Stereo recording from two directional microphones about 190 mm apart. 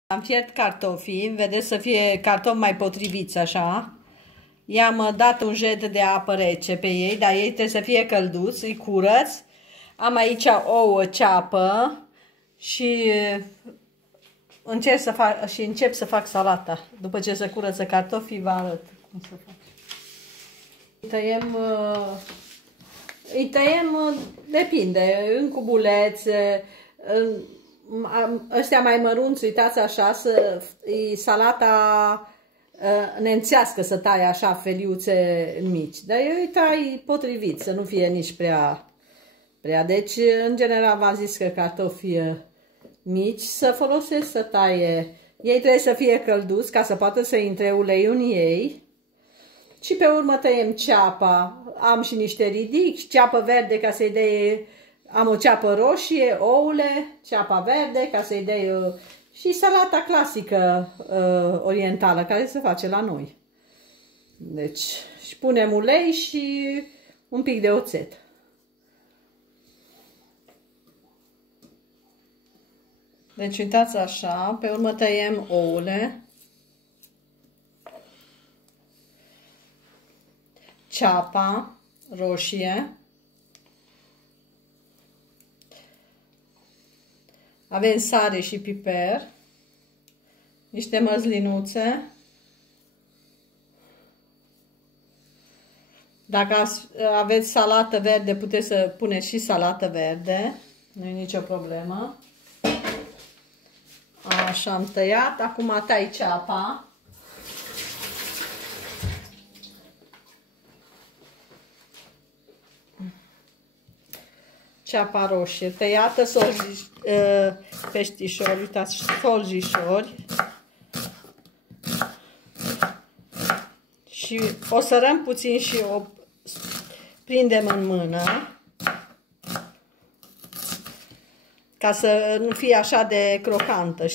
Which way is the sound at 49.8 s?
55° right (ahead or behind).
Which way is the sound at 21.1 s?
50° right (ahead or behind).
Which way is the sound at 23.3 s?
55° right (ahead or behind).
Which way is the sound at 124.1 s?
40° left (ahead or behind).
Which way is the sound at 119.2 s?
35° left (ahead or behind).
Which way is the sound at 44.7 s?
60° right (ahead or behind).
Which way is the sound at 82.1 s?
45° left (ahead or behind).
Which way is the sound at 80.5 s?
45° left (ahead or behind).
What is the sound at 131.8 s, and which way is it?
Speech, 45° left (ahead or behind).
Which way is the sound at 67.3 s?
60° right (ahead or behind).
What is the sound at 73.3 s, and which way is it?
Speech, 50° left (ahead or behind).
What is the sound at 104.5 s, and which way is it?
Speech, 45° left (ahead or behind).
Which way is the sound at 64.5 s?
55° right (ahead or behind).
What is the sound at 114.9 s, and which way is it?
Speech, 50° left (ahead or behind).